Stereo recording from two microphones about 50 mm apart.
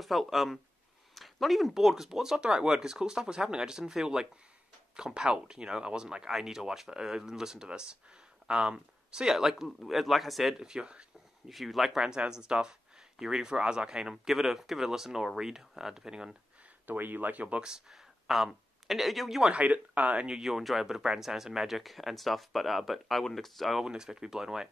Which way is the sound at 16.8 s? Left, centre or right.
Right.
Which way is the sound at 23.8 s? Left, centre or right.
Centre.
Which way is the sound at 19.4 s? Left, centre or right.
Right.